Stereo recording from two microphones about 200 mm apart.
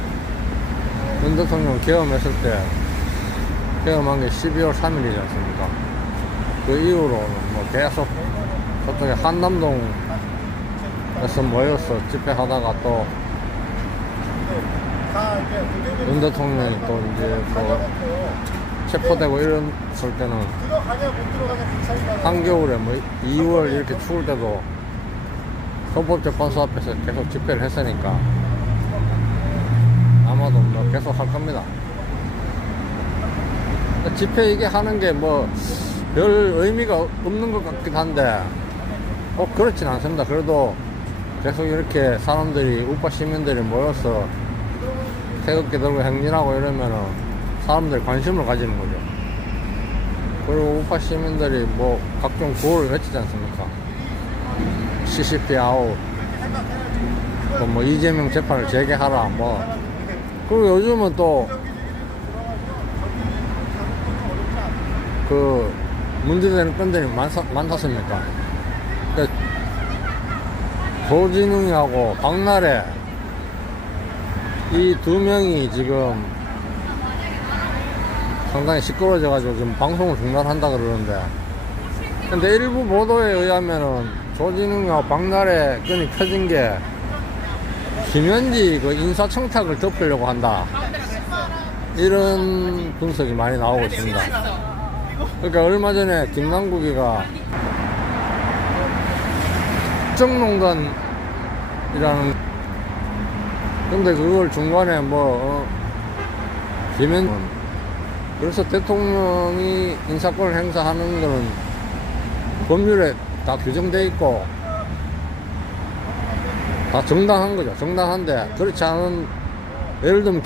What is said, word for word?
윤 대통령 계엄했을 때 계엄한 게 십이월 삼일이지 않습니까? 그 이후로는 뭐 계속 저쪽에 한남동에서 모여서 집회하다가 또 윤 대통령이 또 이제 뭐 체포되고 이랬을 때는 한겨울에 뭐 이월 이렇게 추울 때도 헌법재판소 앞에서 계속 집회를 했으니까 아마도 뭐 계속 할 겁니다. 집회 이게 하는 게 뭐 별 의미가 없는 것 같긴 한데 꼭 그렇진 않습니다. 그래도 계속 이렇게 사람들이, 우파 시민들이 모여서 태극기 들고 행진하고 이러면은 사람들이 관심을 가지는 거죠. 그리고 우파 시민들이 뭐 각종 구호를 외치지 않습니까? 씨씨피 아웃, 또 뭐 이재명 재판을 재개하라, 뭐. 그리고 요즘은 또 그 문제되는 건들이 많사, 많았습니까? 그러니까 조진웅이하고 박나래 이 두 명이 지금 상당히 시끄러워져가지고 지금 방송을 중단한다 그러는데, 근데 일부 보도에 의하면은 조진웅하고 박나래 건이 펴진 게 김현지 그 인사청탁을 덮으려고 한다, 이런 분석이 많이 나오고 있습니다. 그러니까 얼마 전에 김남국이가 국정농단이라는, 근데 그걸 중간에 뭐 어, 김현 그래서 대통령이 인사권을 행사하는 거는 법률에 다 규정되어 있고 다 정당한 거죠. 정당한데 그렇지 않은, 예를 들면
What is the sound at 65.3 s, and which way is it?
Speech, 15° left (ahead or behind).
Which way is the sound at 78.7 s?
20° left (ahead or behind).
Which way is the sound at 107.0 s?
20° left (ahead or behind).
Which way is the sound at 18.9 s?
20° left (ahead or behind).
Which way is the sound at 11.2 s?
15° left (ahead or behind).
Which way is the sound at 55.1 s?
20° left (ahead or behind).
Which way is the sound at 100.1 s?
15° left (ahead or behind).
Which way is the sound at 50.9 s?
20° left (ahead or behind).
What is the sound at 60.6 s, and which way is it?
Speech, 20° left (ahead or behind).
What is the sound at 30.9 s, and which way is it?
Speech, 20° left (ahead or behind).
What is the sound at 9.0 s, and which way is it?
Speech, 20° left (ahead or behind).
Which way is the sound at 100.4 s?
15° left (ahead or behind).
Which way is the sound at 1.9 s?
20° left (ahead or behind).